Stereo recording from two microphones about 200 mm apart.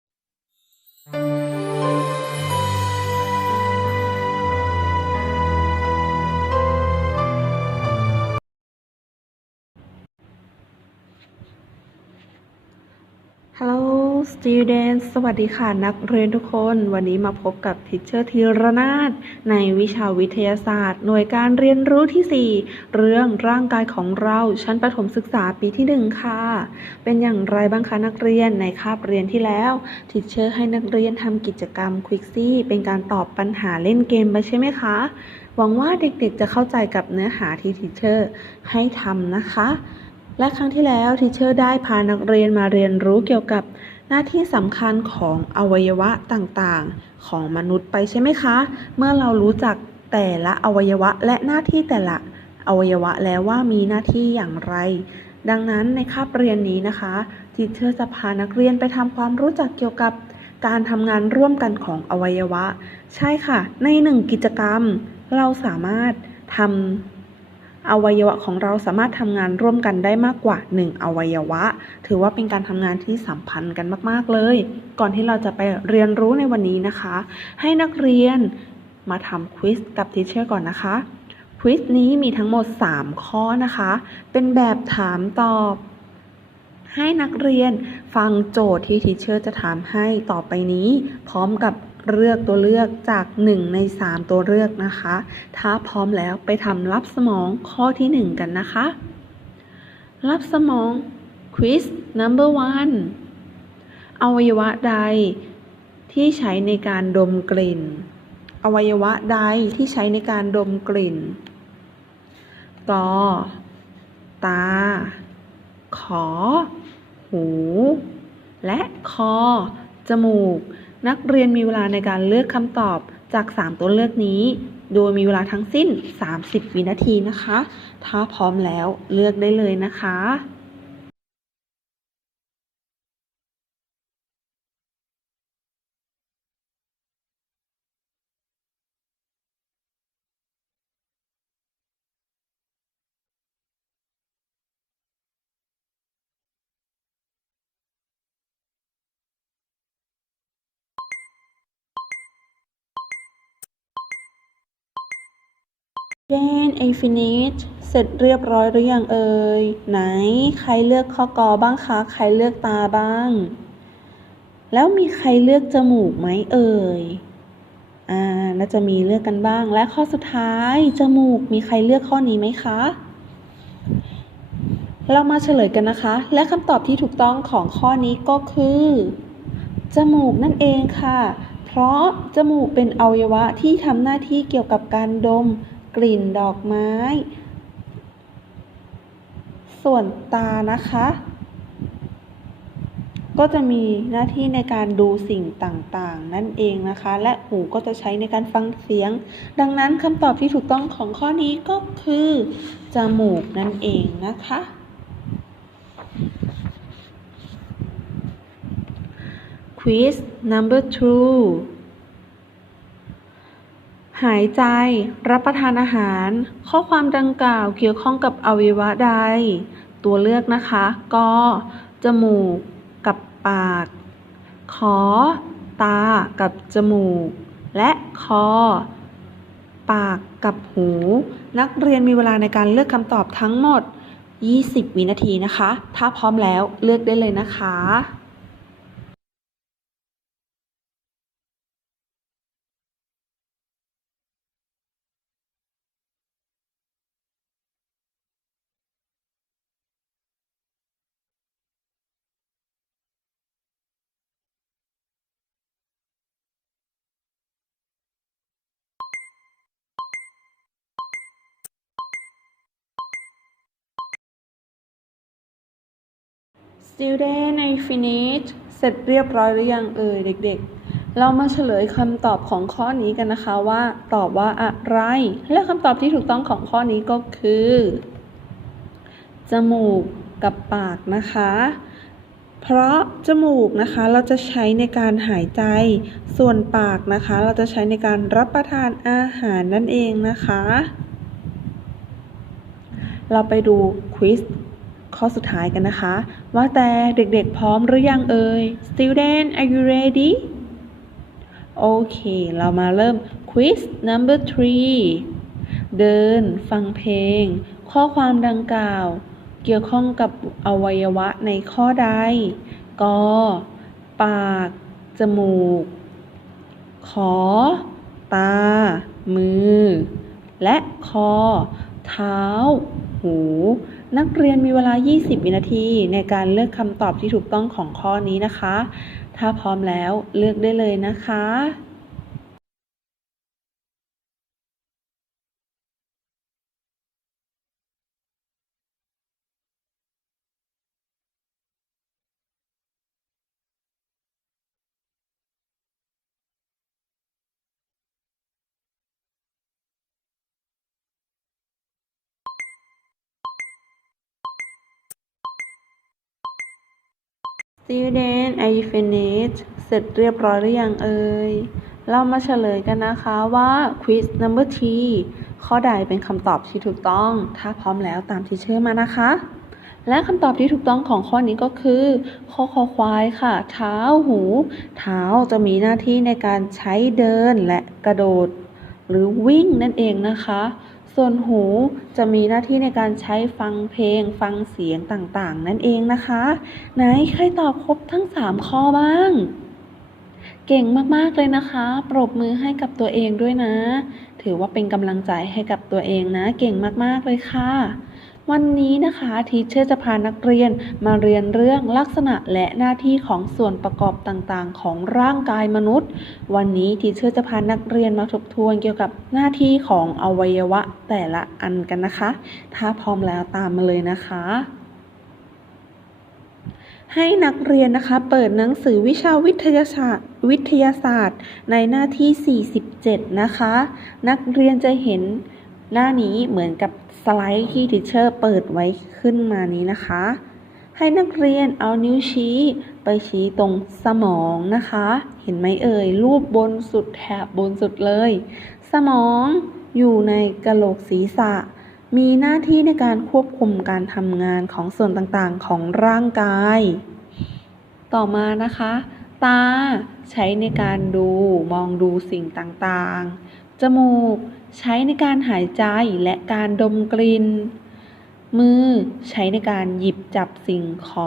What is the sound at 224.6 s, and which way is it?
A woman's voice, 10° right (ahead or behind).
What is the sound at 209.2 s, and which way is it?
A woman's voice, 10° right (ahead or behind).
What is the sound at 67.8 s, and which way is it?
A woman's voice, 10° right (ahead or behind).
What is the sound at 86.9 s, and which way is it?
A woman's voice, 10° right (ahead or behind).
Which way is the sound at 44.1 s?
20° right (ahead or behind).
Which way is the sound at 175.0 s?
25° right (ahead or behind).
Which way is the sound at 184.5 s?
25° right (ahead or behind).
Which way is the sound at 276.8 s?
10° right (ahead or behind).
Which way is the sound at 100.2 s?
5° right (ahead or behind).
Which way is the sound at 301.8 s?
10° right (ahead or behind).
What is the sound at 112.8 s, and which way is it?
A woman's voice, 10° right (ahead or behind).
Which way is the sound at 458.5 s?
Centre (ahead or behind).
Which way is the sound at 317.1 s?
5° right (ahead or behind).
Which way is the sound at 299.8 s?
5° right (ahead or behind).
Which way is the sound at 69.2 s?
10° right (ahead or behind).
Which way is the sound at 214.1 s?
10° right (ahead or behind).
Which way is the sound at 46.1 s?
25° right (ahead or behind).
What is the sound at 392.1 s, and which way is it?
A woman's voice, centre (ahead or behind).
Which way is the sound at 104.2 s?
5° right (ahead or behind).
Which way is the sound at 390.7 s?
5° right (ahead or behind).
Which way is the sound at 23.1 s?
5° right (ahead or behind).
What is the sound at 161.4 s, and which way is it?
A woman's voice, 15° right (ahead or behind).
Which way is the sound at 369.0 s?
15° right (ahead or behind).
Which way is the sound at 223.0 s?
10° right (ahead or behind).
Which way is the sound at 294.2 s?
10° right (ahead or behind).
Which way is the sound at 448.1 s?
Centre (ahead or behind).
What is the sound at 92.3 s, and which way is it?
A woman's voice, 15° right (ahead or behind).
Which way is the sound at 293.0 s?
10° right (ahead or behind).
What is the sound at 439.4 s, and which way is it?
A woman's voice, 5° right (ahead or behind).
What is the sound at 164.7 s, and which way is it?
A woman's voice, 15° right (ahead or behind).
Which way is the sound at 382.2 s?
15° right (ahead or behind).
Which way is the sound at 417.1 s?
10° right (ahead or behind).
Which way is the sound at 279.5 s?
5° right (ahead or behind).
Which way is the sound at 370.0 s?
5° right (ahead or behind).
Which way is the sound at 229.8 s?
10° right (ahead or behind).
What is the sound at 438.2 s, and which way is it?
A woman's voice, 10° right (ahead or behind).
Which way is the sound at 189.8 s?
25° right (ahead or behind).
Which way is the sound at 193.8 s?
20° right (ahead or behind).